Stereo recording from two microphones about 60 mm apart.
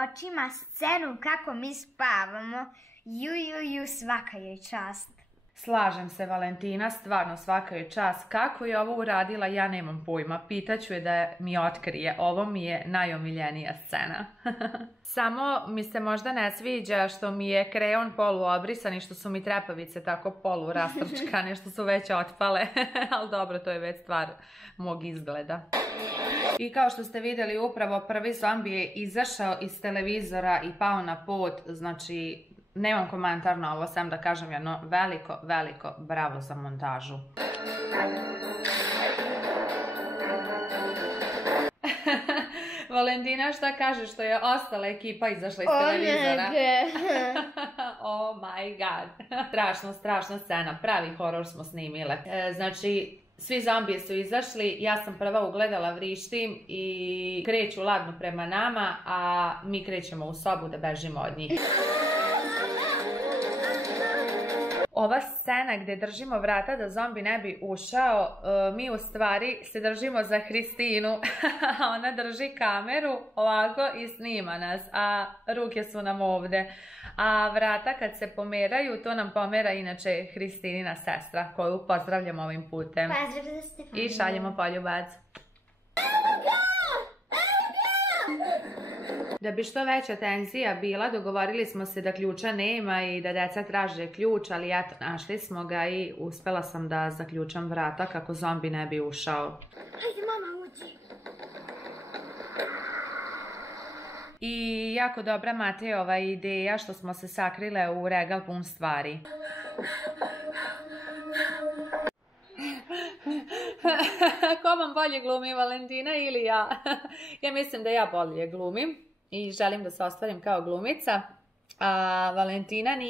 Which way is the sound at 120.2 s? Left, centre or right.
Centre.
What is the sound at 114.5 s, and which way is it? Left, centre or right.
A woman's voice, centre.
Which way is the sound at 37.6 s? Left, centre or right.
Right.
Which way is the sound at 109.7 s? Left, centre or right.
Right.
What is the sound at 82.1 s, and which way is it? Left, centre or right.
A woman's voice, centre.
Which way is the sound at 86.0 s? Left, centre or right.
Right.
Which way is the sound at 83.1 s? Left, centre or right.
Centre.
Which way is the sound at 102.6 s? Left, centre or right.
Right.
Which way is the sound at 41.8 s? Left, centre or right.
Centre.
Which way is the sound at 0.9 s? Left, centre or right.
Centre.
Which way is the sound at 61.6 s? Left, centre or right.
Right.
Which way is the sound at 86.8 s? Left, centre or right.
Right.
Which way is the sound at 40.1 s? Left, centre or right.
Right.